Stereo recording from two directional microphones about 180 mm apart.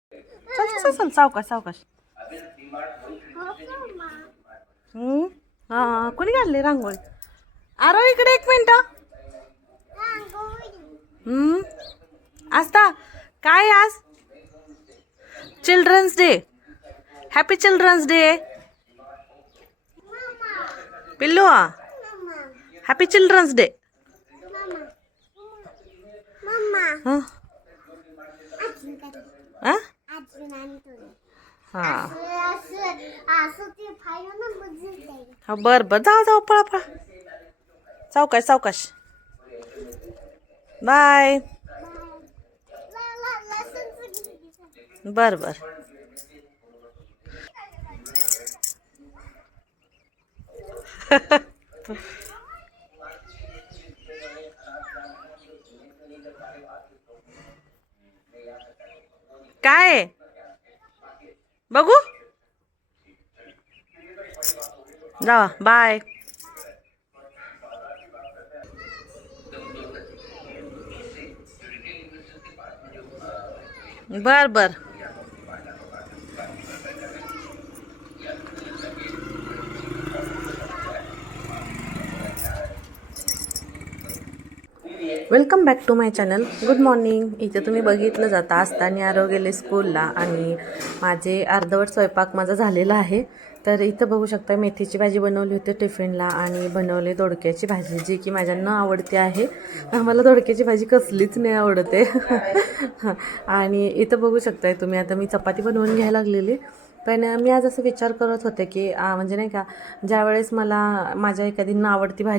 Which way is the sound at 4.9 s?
5° right (ahead or behind).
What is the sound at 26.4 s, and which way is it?
Babbling, 20° left (ahead or behind).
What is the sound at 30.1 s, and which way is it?
A woman's voice, 35° right (ahead or behind).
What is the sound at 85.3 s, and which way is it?
A woman's voice, 25° right (ahead or behind).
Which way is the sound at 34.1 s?
10° right (ahead or behind).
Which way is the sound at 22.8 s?
5° right (ahead or behind).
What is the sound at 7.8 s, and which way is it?
A woman's voice, 20° left (ahead or behind).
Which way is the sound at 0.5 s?
Centre (ahead or behind).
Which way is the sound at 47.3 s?
Centre (ahead or behind).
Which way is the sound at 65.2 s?
5° right (ahead or behind).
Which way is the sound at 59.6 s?
5° right (ahead or behind).